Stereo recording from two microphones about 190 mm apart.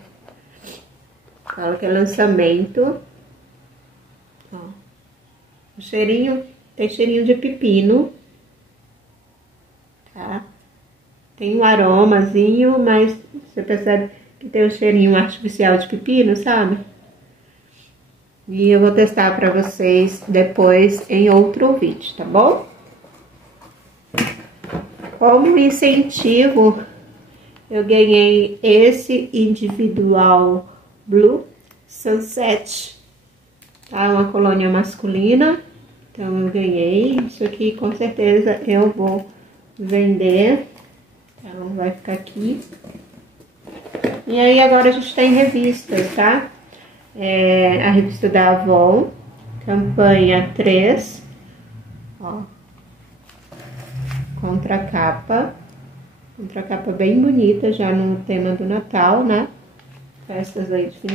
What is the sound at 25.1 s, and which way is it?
Speech, 45° right (ahead or behind).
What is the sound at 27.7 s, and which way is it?
Speech, 35° right (ahead or behind).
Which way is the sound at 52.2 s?
40° right (ahead or behind).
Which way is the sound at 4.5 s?
40° right (ahead or behind).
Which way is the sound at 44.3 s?
30° right (ahead or behind).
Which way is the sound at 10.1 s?
40° right (ahead or behind).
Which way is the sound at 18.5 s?
50° right (ahead or behind).